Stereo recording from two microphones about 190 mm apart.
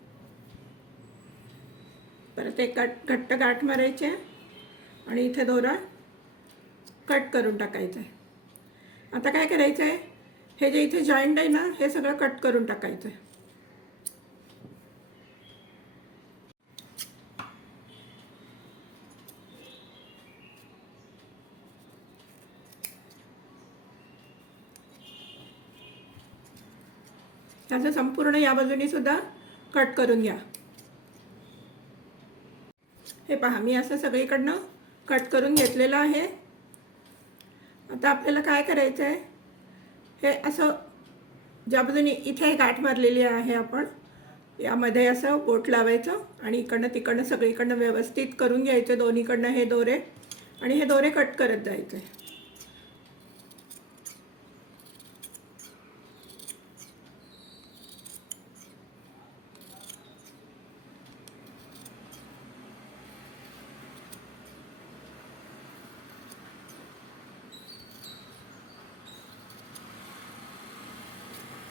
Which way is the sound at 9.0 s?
65° right (ahead or behind).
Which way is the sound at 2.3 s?
65° right (ahead or behind).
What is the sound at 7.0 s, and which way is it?
A woman's voice, 65° right (ahead or behind).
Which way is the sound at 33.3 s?
65° right (ahead or behind).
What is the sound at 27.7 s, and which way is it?
Speech, 60° right (ahead or behind).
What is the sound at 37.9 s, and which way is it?
Speech, 65° right (ahead or behind).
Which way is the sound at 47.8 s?
65° right (ahead or behind).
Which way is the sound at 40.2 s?
65° right (ahead or behind).